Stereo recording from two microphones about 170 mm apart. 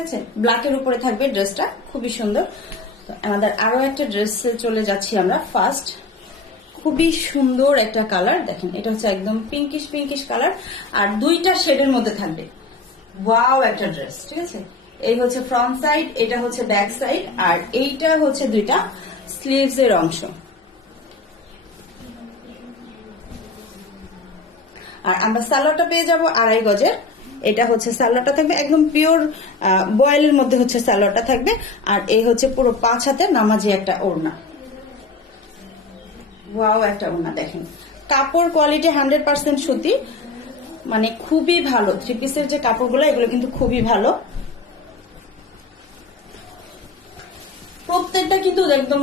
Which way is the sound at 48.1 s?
25° left (ahead or behind).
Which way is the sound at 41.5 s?
35° left (ahead or behind).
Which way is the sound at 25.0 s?
30° left (ahead or behind).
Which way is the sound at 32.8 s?
40° left (ahead or behind).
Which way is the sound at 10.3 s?
35° left (ahead or behind).